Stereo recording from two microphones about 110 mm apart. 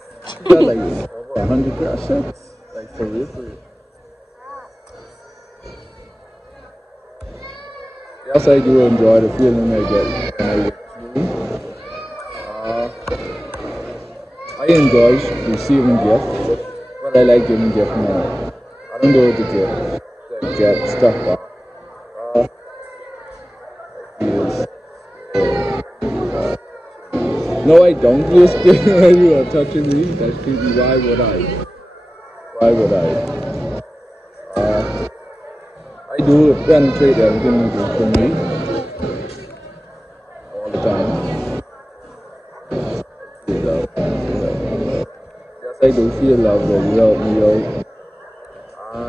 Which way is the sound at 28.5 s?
Centre (ahead or behind).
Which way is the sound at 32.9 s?
5° right (ahead or behind).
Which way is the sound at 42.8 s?
Centre (ahead or behind).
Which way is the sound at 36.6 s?
Centre (ahead or behind).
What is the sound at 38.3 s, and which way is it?
Speech, 25° right (ahead or behind).